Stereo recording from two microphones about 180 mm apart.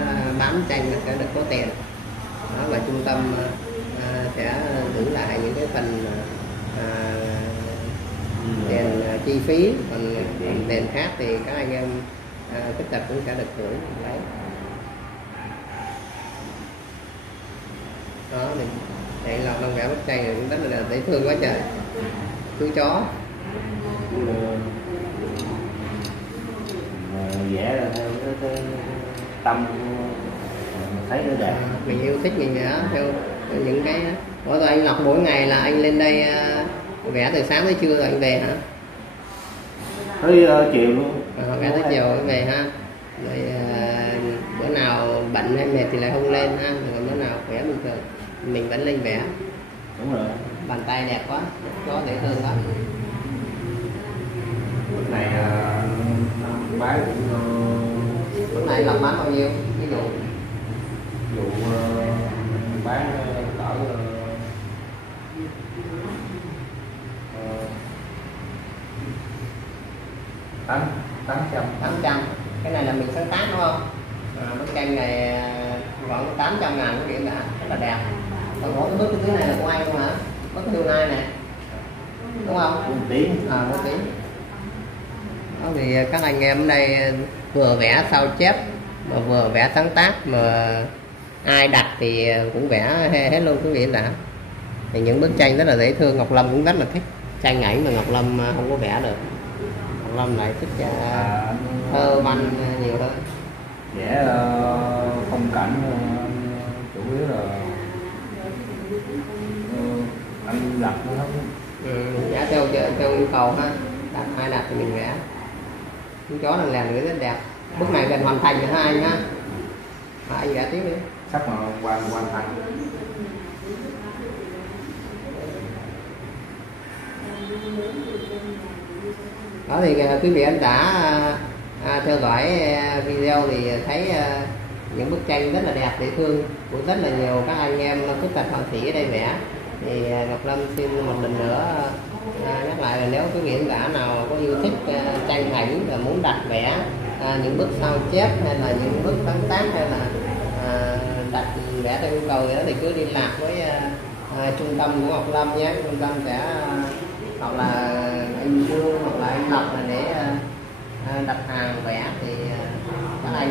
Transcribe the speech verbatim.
bám tranh sẽ được có tiền. Đó, và trung tâm à, sẽ giữ lại những cái phần à, tiền à, chi phí, còn tiền khác thì các anh em à, khuyết tật cũng sẽ được hưởng lấy. Đó, thì đây Lộc đang vẽ bức tranh này cũng rất là dễ thương quá trời, chú chó. Vẽ là theo cái tâm thấy nó đẹp, mình yêu thích mình vẽ theo những cái. Có rồi anh Lộc mỗi ngày là anh lên đây uh, vẽ từ sáng tới trưa rồi anh về hả? Tới uh, chiều luôn. À, vẽ tới chiều anh về ha. Rồi uh, bữa nào bận hay mệt thì lại không lên ha. Rồi còn bữa nào khỏe bình thường mình vẫn lên vẽ. Đúng rồi. Bàn tay đẹp quá, có dễ thương lắm. Lúc này uh, bán uh, lúc này làm bán bao nhiêu? Ví dụ ví dụ uh, bán cỡ uh, tám trăm tám trăm. Cái này là mình sáng tác đúng không? À, bức tranh này khoảng tám trăm ngàn cái điểm đã, rất là đẹp. Còn có cái bức cái này là của anh không hả? Bức cái điều này này đúng không? Một tí. À, một tí. Đó, thì các anh em ở đây vừa vẽ sao chép mà vừa vẽ sáng tác, mà ai đặt thì cũng vẽ hết luôn quý vị đã. Thì những bức tranh rất là dễ thương, Ngọc Lâm cũng rất là thích. Tranh ảnh mà Ngọc Lâm không có vẽ được, Ngọc Lâm lại thích uh, à, thơ văn nhiều hơn. Vẽ uh, phong cảnh uh, chủ yếu là uh, anh đặt nó không? Ừ, vẽ theo theo yêu cầu ha, đặt ai đặt thì mình vẽ. Chú chó là làm rất đẹp. Bức này gần hoàn thành rồi ha anh ha. À, anh vẽ tiếp đi. Sắp mà hoàn hoàn thành. Đó thì quý vị anh đã à, theo dõi video thì thấy à, những bức tranh rất là đẹp dễ thương của rất là nhiều các anh em khuyết tật họa sĩ ở đây vẽ. Thì Ngọc Lâm xin một lần nữa à, nhắc lại là nếu quý vị anh đã nào có yêu thích à, tranh ảnh và muốn đặt vẽ à, những bức sao chép hay là những bức sáng tác hay là à, đặt vẽ theo yêu cầu thì cứ liên lạc với à, à, trung tâm của Ngọc Lâm nhé. Trung tâm sẽ à, hoặc là anh Dương hoặc là anh Lộc là để uh, đặt hàng vẽ thì uh, các anh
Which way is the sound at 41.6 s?
50° left (ahead or behind).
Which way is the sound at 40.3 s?
10° left (ahead or behind).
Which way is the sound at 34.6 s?
50° left (ahead or behind).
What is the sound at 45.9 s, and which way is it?
Speech, 50° left (ahead or behind).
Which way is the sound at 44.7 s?
50° left (ahead or behind).